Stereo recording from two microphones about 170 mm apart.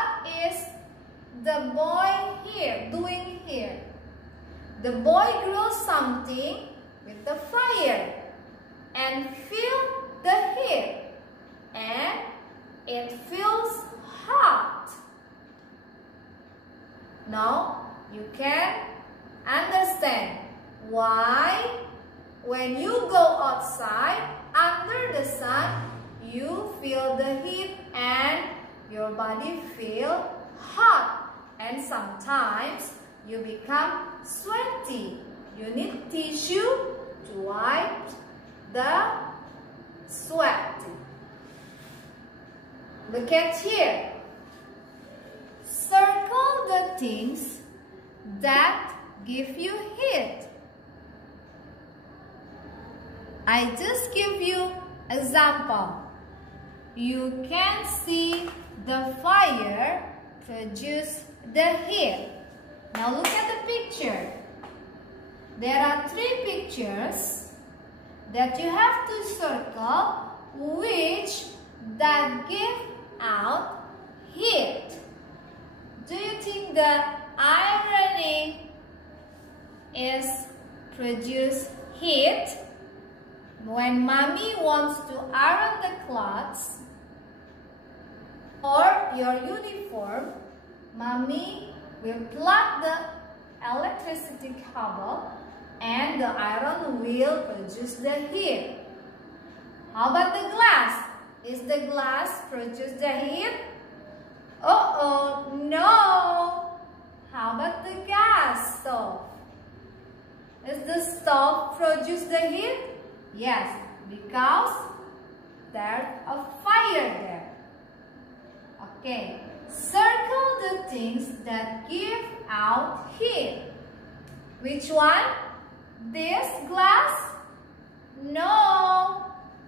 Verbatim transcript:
What is the boy here doing here? The boy grills something with the fire and fill the heat, and it feels hot. Now you can understand why when you go outside under the sun, you feel the heat and your body feel hot, and sometimes you become sweaty. You need tissue to wipe the sweat. Look at here. Circle the things that give you heat. I just give you example. You can see the fire produce the heat. Now look at the picture. There are three pictures that you have to circle which that give out heat. Do you think the ironing is produce heat? When mommy wants to iron the clothes or your uniform, mommy will plug the electricity cable and the iron will produce the heat. How about the glass? Is the glass produce the heat? Uh-oh, no! How about the gas stove? Is the stove produce the heat? Yes, because there's a fire there. Okay, circle the things that give out heat. Which one? This glass? No,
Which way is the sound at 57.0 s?
35° left (ahead or behind).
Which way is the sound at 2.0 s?
20° left (ahead or behind).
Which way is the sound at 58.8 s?
40° left (ahead or behind).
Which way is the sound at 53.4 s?
50° left (ahead or behind).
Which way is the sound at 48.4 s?
50° left (ahead or behind).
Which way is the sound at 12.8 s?
20° left (ahead or behind).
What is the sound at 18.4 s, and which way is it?
A woman's voice, 20° left (ahead or behind).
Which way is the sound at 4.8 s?
20° left (ahead or behind).